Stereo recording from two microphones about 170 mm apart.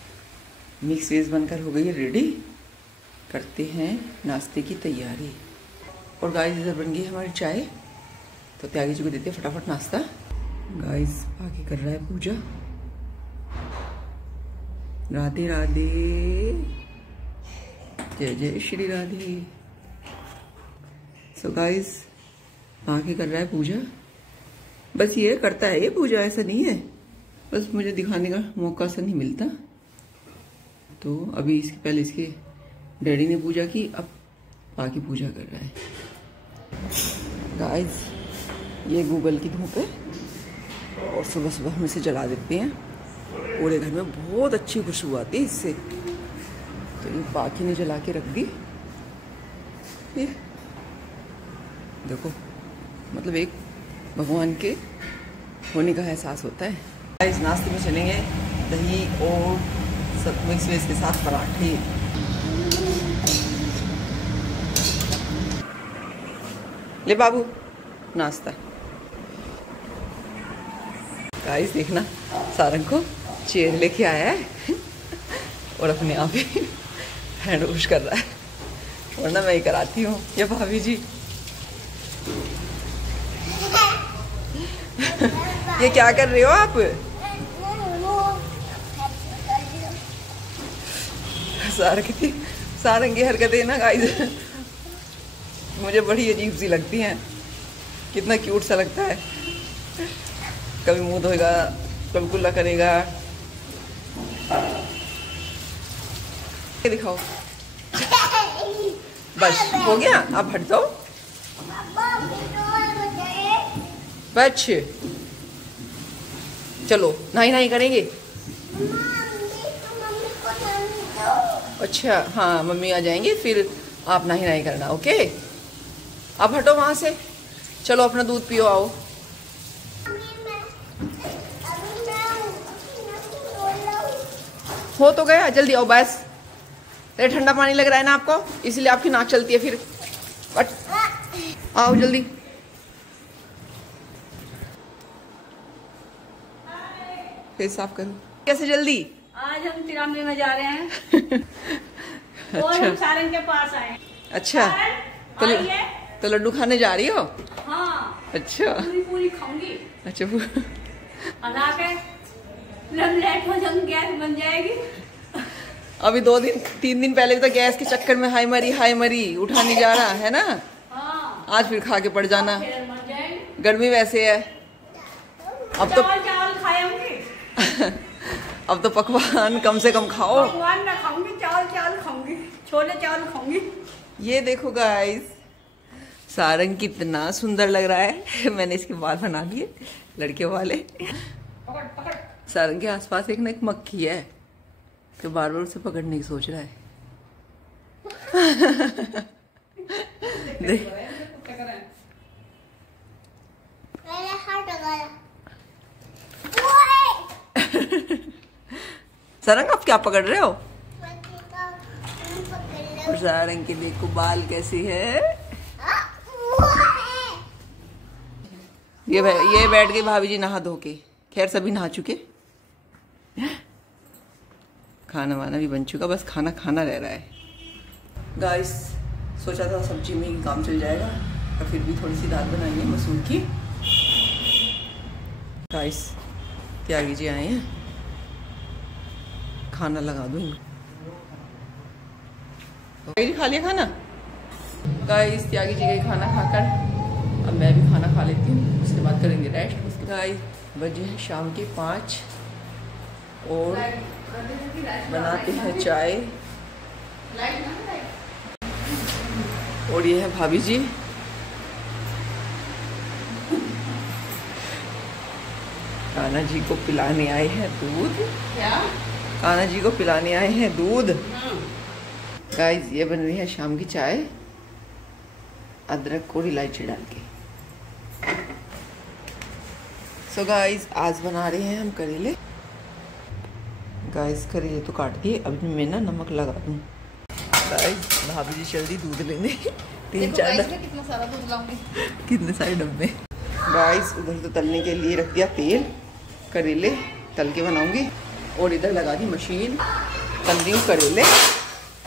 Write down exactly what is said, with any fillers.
Mix veg बनकर हो गई है रेडी। करते हैं नाश्ते की तैयारी। और गाइस इधर बन गई हमारी चाय, तो त्यागी जी को देते हैं फटाफट नाश्ता। गाइस आके कर रहा है पूजा। राधे राधे, जय जय श्री राधे। सो गाइस आके कर रहा है पूजा। बस ये करता है ये पूजा, ऐसा नहीं है, बस मुझे दिखाने का मौका सा नहीं मिलता। तो अभी इसके पहले इसके डैडी ने पूजा की, अब बाकी पूजा कर रहा है। गाइस ये गूगल की धूप है और सुबह सुबह हम इसे जला देते हैं। पूरे घर में बहुत अच्छी खुशबू आती है इससे। तो ये बाकी ने जला के रख दी। ये देखो, मतलब एक भगवान के होने का एहसास होता है। गाइस नाश्ते में चलेंगे दही और सब मिक्स वेज के साथ पराठे। ले बाबू नाश्ता। गाइस देखना, सारंग को चेयर लेके आया है और अपने आप ही हैंड वॉश कर रहा है, वरना मैं ही कराती हूँ ये भाभी जी। ये क्या कर रहे हो आप? सारंग की सारंग की हरकतें ना गाइस मुझे बड़ी अजीब सी लगती हैं। कितना क्यूट सा लगता है। कभी मुंह धोएगा, कभी कुल्ला करेगा। ये दिखाओ। बस हो गया, आप हट जाओ। बच चलो नहीं नहीं करेंगे। अच्छा हाँ, मम्मी आ जाएंगे फिर आप नहीं नहीं करना। ओके आप हटो वहां से, चलो अपना दूध पियो आओ। हो तो गया, जल्दी आओ बस। अरे ठंडा पानी लग रहा है ना आपको, इसलिए आपकी नाक चलती है फिर। बट आओ जल्दी। फेस साफ करो। कैसे जल्दी? आज हम तिरानवे में जा रहे हैं। अच्छा। और हम सारंग के पास आए। अच्छा तो, तो लड्डू खाने जा रही हो? हाँ। अच्छा पूरी पूरी खाऊंगी। अच्छा बना के जब लेट हो जाऊंगी गैस बन जाएगी। अभी दो दिन तीन दिन पहले भी तो गैस के चक्कर में हाई मरी हाई मरी उठा नहीं जा रहा है ना। हाँ। आज फिर खा के पड़ जाना, गर्मी वैसे है। अब तो चावल खाए होंगे। अब तो पकवान कम से कम खाओ। पकवान ना खाऊंगी, चावल चावल खाऊंगी, छोले चावल खाऊंगी। ये देखो गाइस, सारंग कितना सुंदर लग रहा है। मैंने इसके बाल बना दिए लड़के वाले। पकड़ पकड़। सारंग के आसपास एक ना एक मक्खी है तो बार बार उसे पकड़ने की सोच रहा है। देख सारंग आप क्या पकड़ रहे हो? और सारंग के देखो बाल कैसी है। ये ये बैठ गई भाभी जी नहा धो के। खैर सभी नहा चुके, खाना वाना भी बन चुका, बस खाना खाना रह रहा है। गाइस सोचा था सब्जी में ही काम चल जाएगा, और फिर भी थोड़ी सी दाल बनाई है मसूर की। गाइस त्यागी जी आए हैं, खाना लगा दो इनको। खा लिया खाना? गाइस त्यागी जी गई खाना खाकर, अब मैं भी खाना खा लेती हूँ, उसके बाद करेंगे रेस्ट। उसके गाइस बजे हैं शाम के पाँच और बनाते हैं चाय। और ये है भाभी जी, कान्हा जी को पिलाने आए हैं दूध। क्या? कान्हा जी को पिलाने आए हैं दूध। गाइस ये बन रही है शाम की चाय, अदरक और इलायची डाल के। सो so गाइस आज बना रहे हैं हम करेले। गाइस करेले तो काट दिए, अभी मैं ना नमक लगा दूं। गाइस भाभी जी जल्दी दूध लेने तीन चार डब्बे, कितना सारा दूध लाऊंगी, कितने सारे डब्बे। गाइस उधर तो तलने के लिए रख दिया तेल, करेले तल के बनाऊंगी। और इधर लगा दी मशीन, तल दी हूँ करेले।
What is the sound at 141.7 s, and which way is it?
A woman's voice, 5° left (ahead or behind).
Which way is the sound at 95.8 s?
5° right (ahead or behind).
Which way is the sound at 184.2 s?
5° right (ahead or behind).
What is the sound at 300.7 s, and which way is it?
A woman's voice, 5° right (ahead or behind).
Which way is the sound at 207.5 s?
10° left (ahead or behind).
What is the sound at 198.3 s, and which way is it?
A woman's voice, 10° left (ahead or behind).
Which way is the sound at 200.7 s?
10° left (ahead or behind).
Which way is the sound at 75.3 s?
Centre (ahead or behind).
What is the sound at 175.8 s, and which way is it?
Speech, centre (ahead or behind).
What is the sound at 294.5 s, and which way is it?
A woman's voice, centre (ahead or behind).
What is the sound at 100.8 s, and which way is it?
Speech, centre (ahead or behind).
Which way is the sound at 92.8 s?
Centre (ahead or behind).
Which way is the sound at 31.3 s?
10° left (ahead or behind).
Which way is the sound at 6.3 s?
Centre (ahead or behind).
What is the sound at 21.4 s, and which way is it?
Speech, 15° left (ahead or behind).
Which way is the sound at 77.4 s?
Centre (ahead or behind).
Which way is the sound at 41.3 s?
5° right (ahead or behind).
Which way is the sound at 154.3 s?
Centre (ahead or behind).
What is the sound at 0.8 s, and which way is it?
Speech, centre (ahead or behind).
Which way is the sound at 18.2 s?
10° right (ahead or behind).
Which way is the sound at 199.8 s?
25° left (ahead or behind).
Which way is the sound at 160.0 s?
5° left (ahead or behind).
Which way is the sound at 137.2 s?
5° left (ahead or behind).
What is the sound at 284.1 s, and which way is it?
A woman's voice, 5° left (ahead or behind).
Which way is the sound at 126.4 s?
Centre (ahead or behind).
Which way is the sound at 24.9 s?
10° left (ahead or behind).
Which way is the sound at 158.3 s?
5° left (ahead or behind).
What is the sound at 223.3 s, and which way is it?
A man's voice, 5° right (ahead or behind).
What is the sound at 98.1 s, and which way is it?
Speech, centre (ahead or behind).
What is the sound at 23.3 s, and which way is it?
Speech, 10° left (ahead or behind).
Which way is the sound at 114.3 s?
Centre (ahead or behind).